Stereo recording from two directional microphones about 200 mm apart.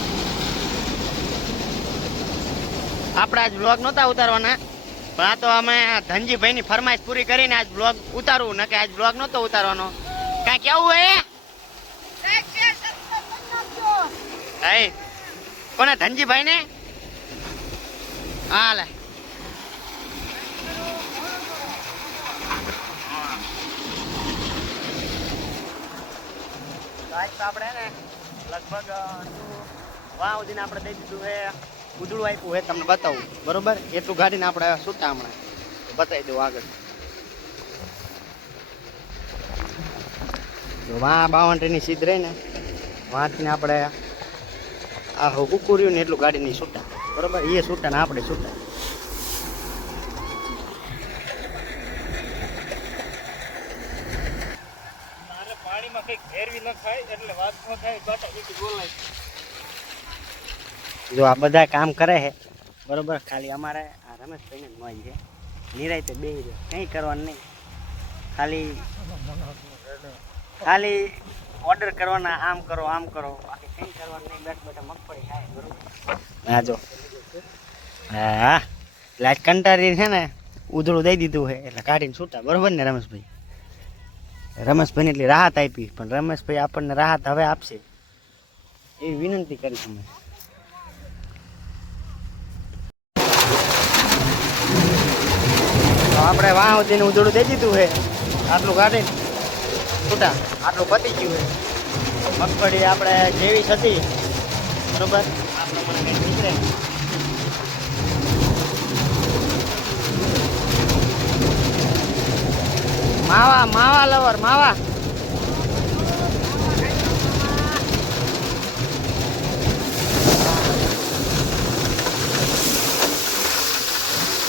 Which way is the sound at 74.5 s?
5° right (ahead or behind).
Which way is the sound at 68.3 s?
Centre (ahead or behind).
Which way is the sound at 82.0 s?
30° left (ahead or behind).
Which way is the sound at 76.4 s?
20° left (ahead or behind).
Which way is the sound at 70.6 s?
5° left (ahead or behind).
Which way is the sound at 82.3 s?
45° left (ahead or behind).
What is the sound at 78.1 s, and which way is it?
Speech, 5° left (ahead or behind).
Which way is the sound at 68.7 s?
10° right (ahead or behind).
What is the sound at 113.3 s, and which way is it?
Speech, 10° left (ahead or behind).